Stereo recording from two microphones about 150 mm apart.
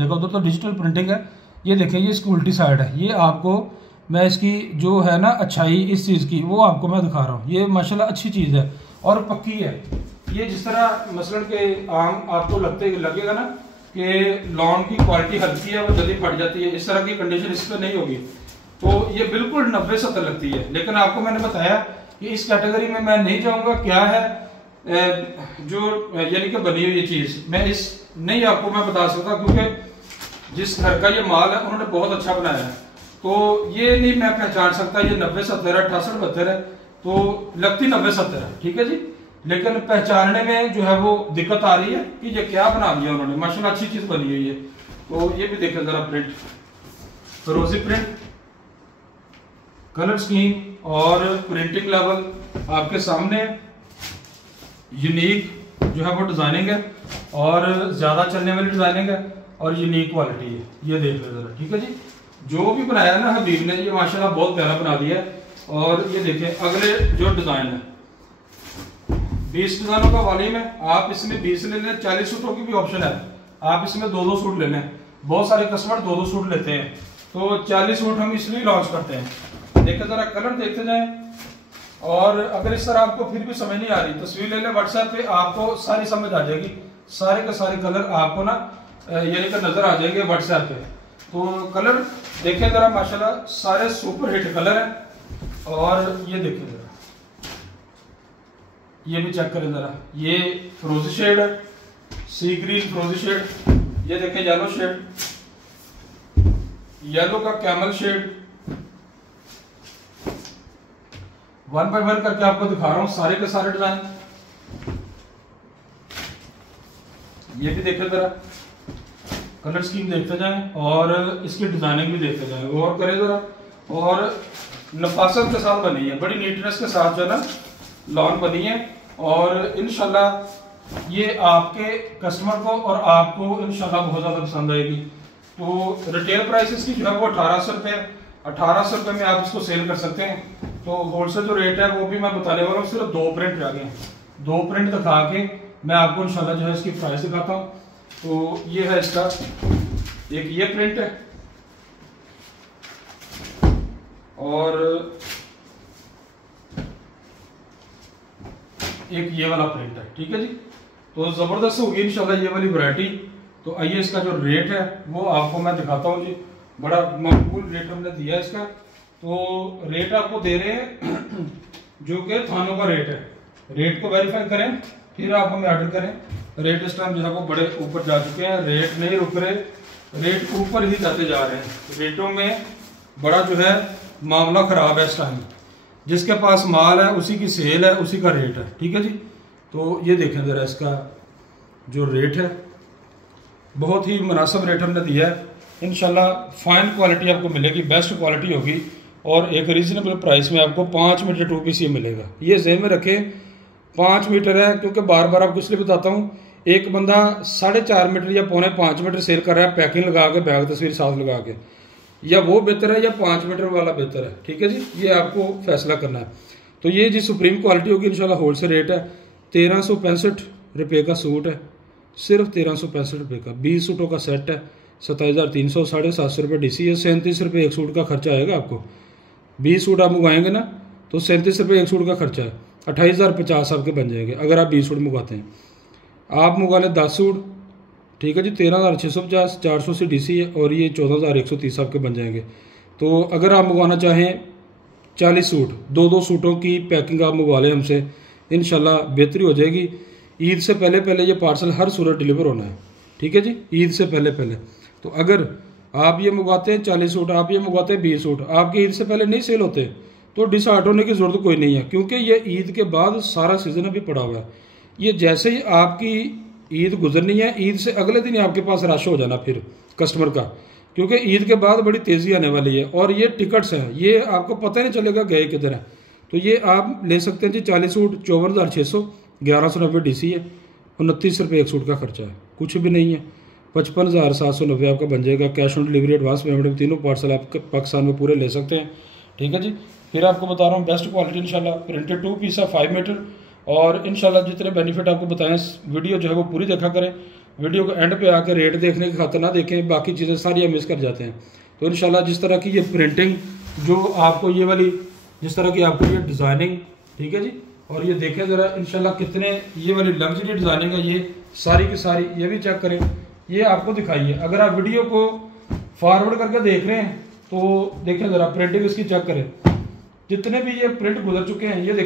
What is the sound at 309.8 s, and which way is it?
A man's voice, 40° right (ahead or behind).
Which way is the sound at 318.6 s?
50° right (ahead or behind).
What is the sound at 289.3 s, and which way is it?
A man's voice, 45° right (ahead or behind).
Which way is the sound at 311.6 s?
90° right.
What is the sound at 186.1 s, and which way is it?
A man's voice, 60° right (ahead or behind).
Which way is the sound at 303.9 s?
50° right (ahead or behind).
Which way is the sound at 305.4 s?
75° right (ahead or behind).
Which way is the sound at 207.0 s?
70° right (ahead or behind).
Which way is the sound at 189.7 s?
90° right.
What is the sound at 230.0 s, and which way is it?
Speech, 90° right.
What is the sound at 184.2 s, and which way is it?
A man's voice, 60° right (ahead or behind).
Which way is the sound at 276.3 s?
90° right.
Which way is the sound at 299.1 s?
90° right.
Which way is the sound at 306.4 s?
90° right.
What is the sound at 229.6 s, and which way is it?
A man's voice, 90° right.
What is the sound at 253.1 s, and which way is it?
A man's voice, 90° right.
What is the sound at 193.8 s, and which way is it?
A man's voice, 65° right (ahead or behind).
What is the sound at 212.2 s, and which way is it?
A man's voice, 85° right.